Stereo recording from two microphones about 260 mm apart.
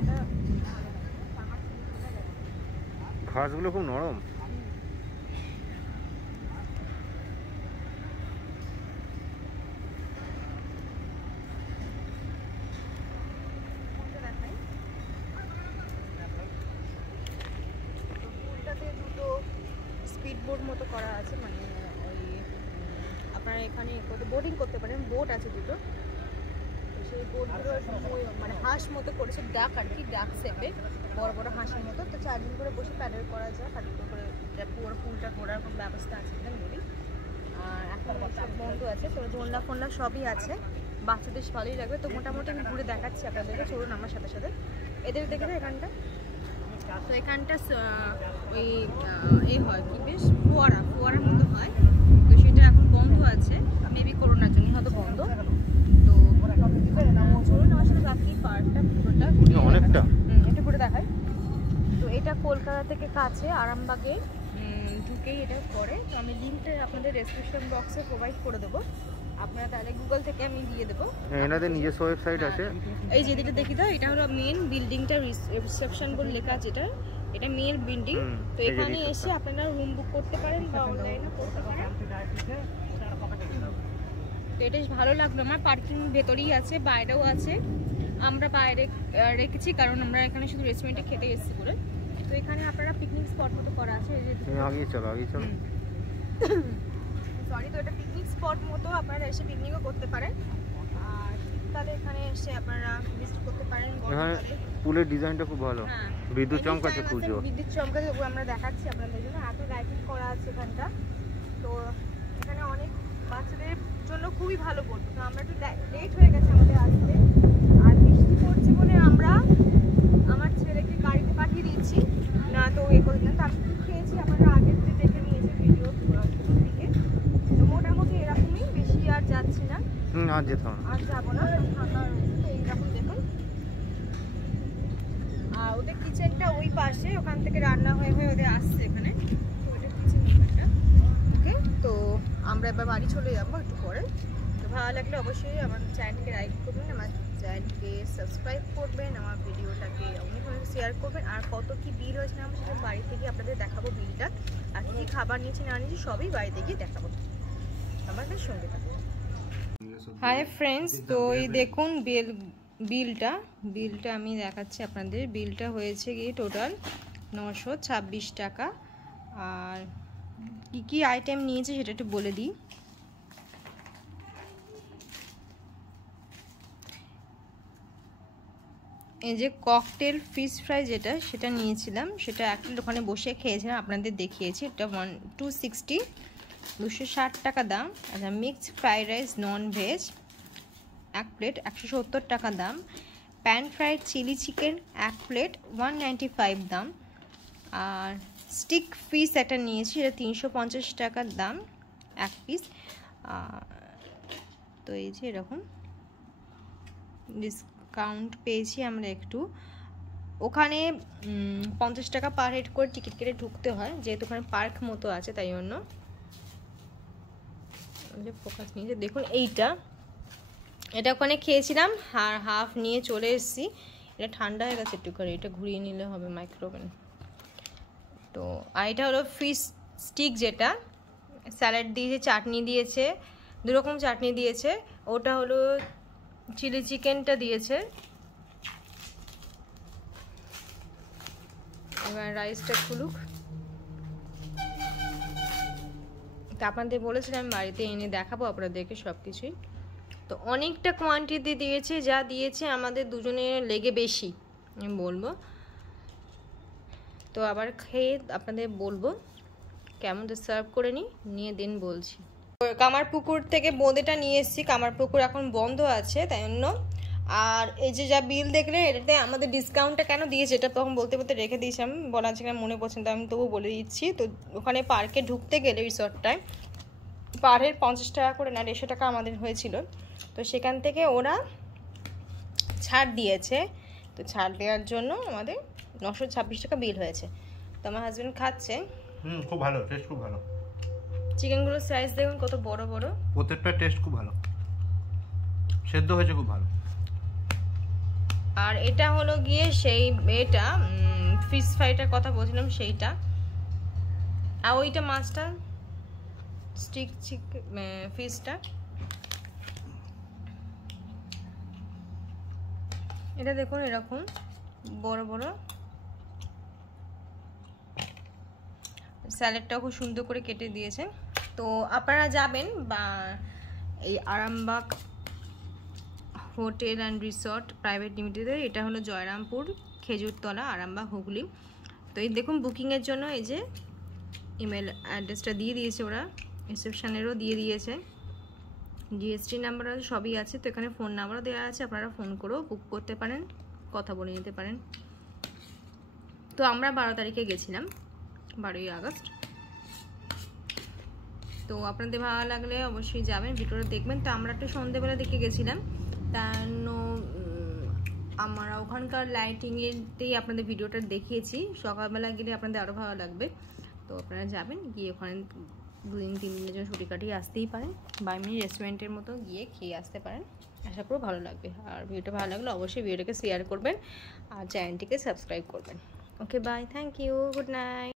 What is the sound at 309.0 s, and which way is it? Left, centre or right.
Crumpling, centre.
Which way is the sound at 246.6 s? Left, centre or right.
Centre.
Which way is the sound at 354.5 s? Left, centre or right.
Centre.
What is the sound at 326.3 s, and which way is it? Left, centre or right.
A woman's voice, centre.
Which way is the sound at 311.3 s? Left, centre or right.
Left.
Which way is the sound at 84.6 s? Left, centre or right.
Left.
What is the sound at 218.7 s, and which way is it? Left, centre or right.
Speech, centre.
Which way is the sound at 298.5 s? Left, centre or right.
Centre.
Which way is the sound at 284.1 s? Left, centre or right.
Centre.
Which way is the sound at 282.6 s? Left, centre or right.
Centre.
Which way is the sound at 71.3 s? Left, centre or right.
Centre.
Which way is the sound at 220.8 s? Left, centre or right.
Centre.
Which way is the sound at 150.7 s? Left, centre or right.
Centre.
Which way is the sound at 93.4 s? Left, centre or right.
Left.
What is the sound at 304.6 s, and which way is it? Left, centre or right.
Speech, centre.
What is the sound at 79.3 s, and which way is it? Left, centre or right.
Speech, centre.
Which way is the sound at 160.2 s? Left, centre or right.
Centre.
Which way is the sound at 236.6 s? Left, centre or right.
Centre.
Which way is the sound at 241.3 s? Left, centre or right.
Centre.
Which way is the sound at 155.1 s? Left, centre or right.
Centre.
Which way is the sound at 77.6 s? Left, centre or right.
Left.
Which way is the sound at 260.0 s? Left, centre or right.
Centre.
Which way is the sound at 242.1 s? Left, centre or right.
Centre.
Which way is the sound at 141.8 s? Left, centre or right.
Centre.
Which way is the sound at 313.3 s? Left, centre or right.
Centre.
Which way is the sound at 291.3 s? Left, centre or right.
Centre.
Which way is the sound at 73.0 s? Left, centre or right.
Left.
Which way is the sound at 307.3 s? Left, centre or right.
Centre.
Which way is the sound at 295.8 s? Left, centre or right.
Centre.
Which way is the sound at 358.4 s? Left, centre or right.
Centre.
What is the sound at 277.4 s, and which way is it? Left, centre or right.
A woman's voice, centre.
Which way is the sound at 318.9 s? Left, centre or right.
Centre.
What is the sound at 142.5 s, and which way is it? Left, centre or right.
Speech, centre.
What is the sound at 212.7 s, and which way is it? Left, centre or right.
Speech, centre.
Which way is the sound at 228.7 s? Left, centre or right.
Centre.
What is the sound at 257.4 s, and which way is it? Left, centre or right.
A woman's voice, centre.